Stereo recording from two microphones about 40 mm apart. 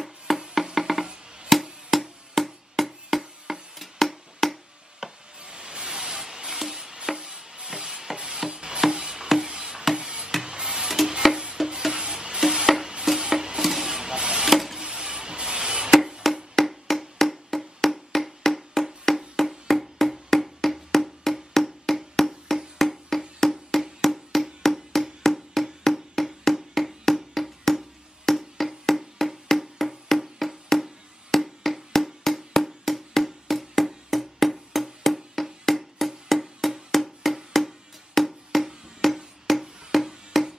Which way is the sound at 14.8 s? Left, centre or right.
Right.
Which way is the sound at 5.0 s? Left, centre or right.
Centre.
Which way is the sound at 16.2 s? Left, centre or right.
Centre.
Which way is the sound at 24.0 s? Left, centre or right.
Centre.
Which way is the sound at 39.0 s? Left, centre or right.
Centre.